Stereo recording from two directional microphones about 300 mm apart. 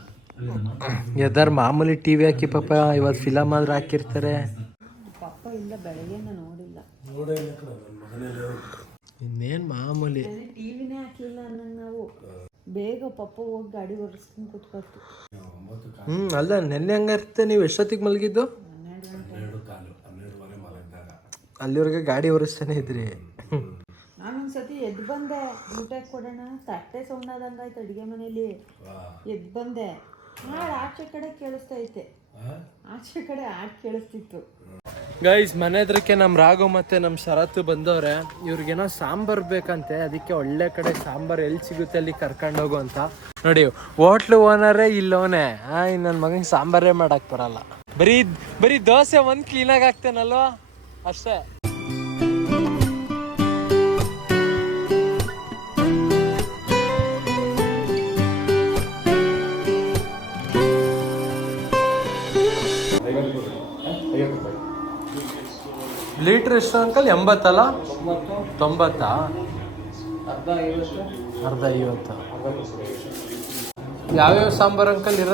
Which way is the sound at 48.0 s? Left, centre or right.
Right.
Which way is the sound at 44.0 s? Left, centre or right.
Centre.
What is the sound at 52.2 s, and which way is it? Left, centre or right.
Music, centre.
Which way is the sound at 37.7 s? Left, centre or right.
Centre.